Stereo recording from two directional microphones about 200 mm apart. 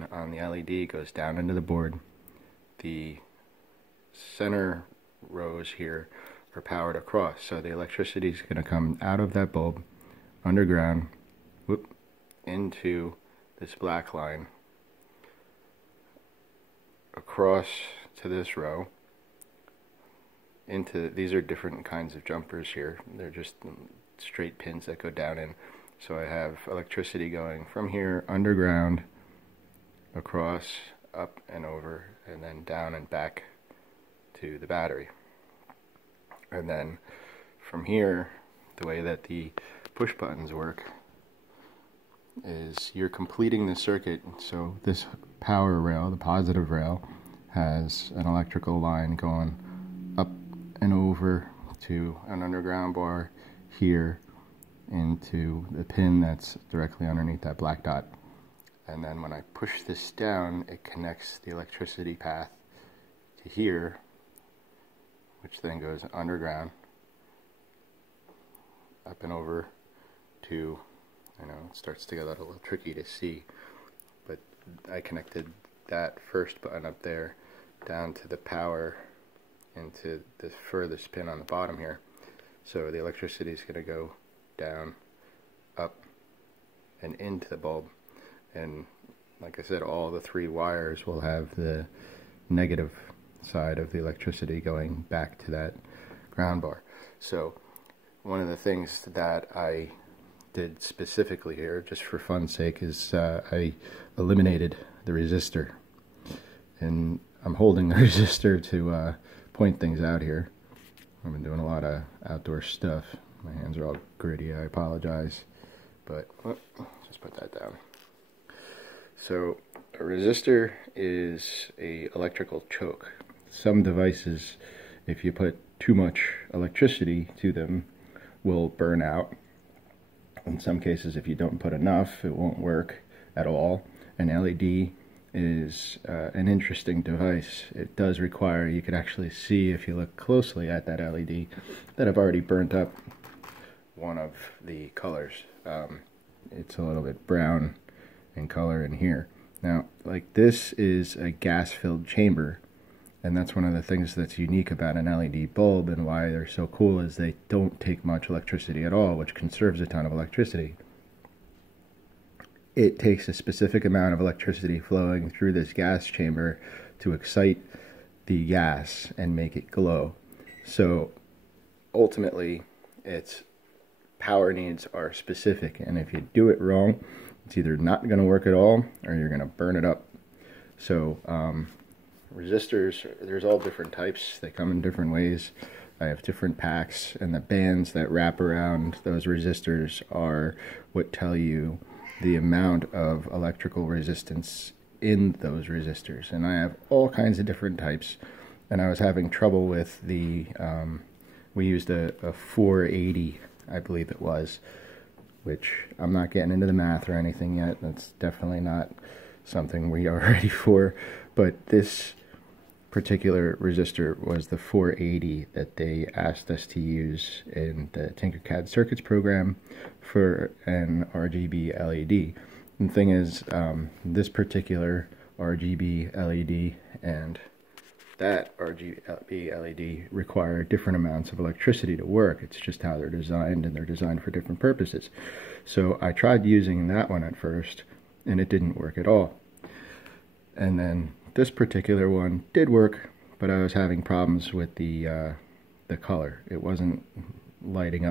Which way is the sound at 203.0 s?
10° left (ahead or behind).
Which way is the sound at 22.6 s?
5° right (ahead or behind).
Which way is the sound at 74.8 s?
15° right (ahead or behind).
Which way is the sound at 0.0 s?
5° right (ahead or behind).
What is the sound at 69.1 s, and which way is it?
Speech, 10° right (ahead or behind).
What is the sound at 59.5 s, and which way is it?
Speech, 15° right (ahead or behind).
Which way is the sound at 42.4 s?
20° right (ahead or behind).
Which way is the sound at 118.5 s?
10° right (ahead or behind).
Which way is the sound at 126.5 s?
5° left (ahead or behind).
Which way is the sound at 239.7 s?
10° right (ahead or behind).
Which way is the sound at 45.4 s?
20° right (ahead or behind).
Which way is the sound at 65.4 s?
10° right (ahead or behind).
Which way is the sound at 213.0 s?
5° left (ahead or behind).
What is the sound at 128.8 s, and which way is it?
Speech, 5° right (ahead or behind).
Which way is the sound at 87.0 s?
10° right (ahead or behind).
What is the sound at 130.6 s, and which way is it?
Speech, 5° left (ahead or behind).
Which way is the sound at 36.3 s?
Centre (ahead or behind).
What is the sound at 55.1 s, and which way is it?
Speech, 15° right (ahead or behind).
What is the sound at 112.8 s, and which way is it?
Speech, 5° right (ahead or behind).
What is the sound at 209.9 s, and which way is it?
Speech, 10° left (ahead or behind).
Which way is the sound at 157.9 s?
10° left (ahead or behind).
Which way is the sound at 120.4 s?
5° right (ahead or behind).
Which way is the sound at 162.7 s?
15° left (ahead or behind).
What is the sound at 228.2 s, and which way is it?
Speech, 5° right (ahead or behind).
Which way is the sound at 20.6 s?
5° right (ahead or behind).